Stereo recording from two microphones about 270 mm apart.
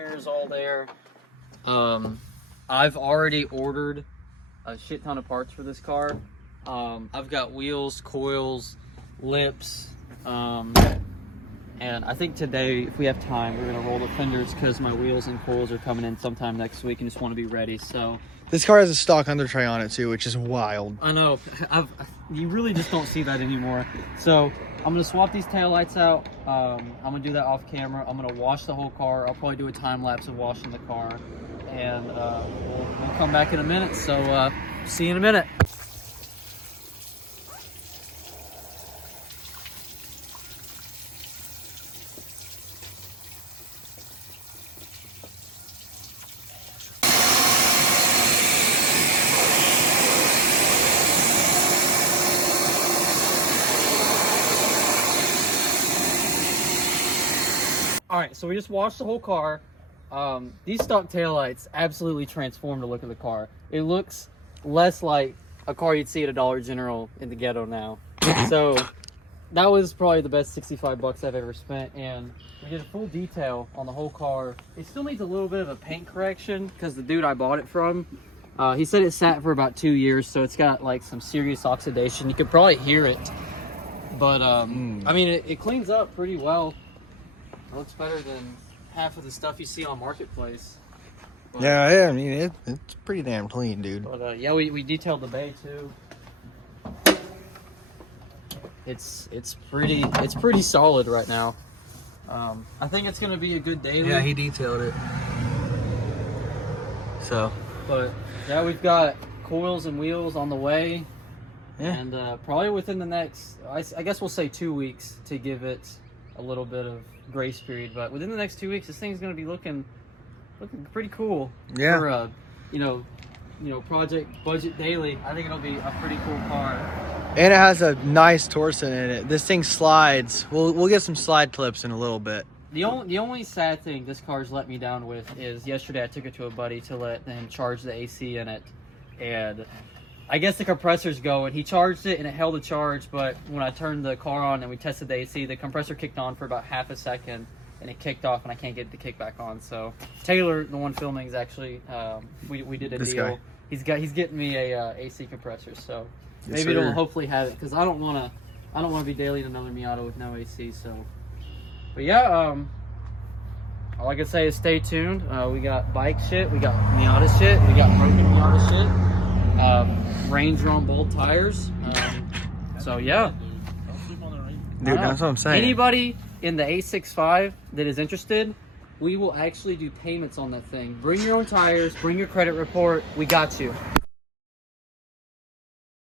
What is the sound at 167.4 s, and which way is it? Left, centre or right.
Speech, right.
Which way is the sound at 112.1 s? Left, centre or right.
Left.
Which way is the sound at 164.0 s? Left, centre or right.
Centre.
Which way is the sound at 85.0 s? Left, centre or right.
Centre.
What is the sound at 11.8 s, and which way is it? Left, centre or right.
Speech, centre.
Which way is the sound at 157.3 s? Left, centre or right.
Left.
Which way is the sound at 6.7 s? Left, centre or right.
Centre.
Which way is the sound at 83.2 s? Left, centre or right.
Right.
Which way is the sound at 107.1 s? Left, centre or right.
Centre.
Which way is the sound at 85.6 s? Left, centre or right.
Left.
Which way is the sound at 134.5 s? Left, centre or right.
Left.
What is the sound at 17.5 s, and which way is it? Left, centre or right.
Speech, left.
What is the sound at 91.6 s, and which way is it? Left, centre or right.
Speech, centre.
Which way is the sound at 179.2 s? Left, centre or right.
Left.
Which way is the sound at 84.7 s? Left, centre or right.
Centre.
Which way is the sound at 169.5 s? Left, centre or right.
Right.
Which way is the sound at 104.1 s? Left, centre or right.
Centre.